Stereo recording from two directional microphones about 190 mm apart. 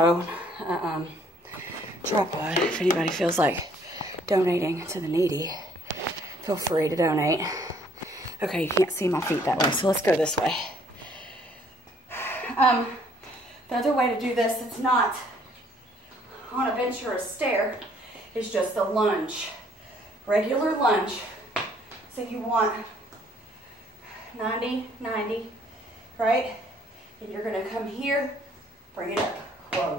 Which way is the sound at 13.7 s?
Centre (ahead or behind).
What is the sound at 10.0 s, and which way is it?
A woman's voice, 5° left (ahead or behind).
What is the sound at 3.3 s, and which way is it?
A woman's voice, 15° right (ahead or behind).